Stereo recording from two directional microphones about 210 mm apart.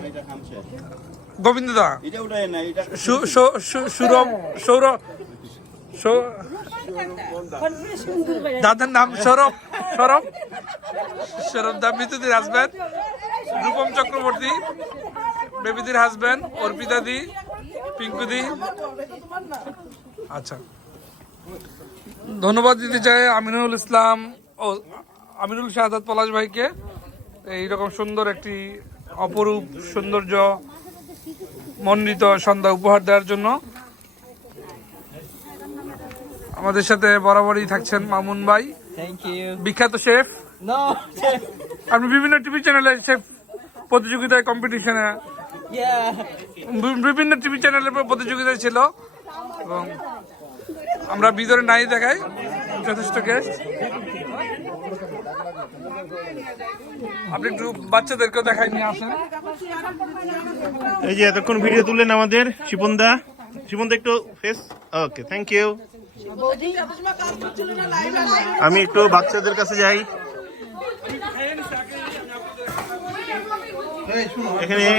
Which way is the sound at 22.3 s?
20° right (ahead or behind).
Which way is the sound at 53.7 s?
50° right (ahead or behind).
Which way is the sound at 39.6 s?
5° right (ahead or behind).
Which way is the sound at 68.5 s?
15° right (ahead or behind).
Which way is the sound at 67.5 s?
35° left (ahead or behind).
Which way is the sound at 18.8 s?
Centre (ahead or behind).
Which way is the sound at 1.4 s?
Centre (ahead or behind).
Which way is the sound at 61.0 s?
Centre (ahead or behind).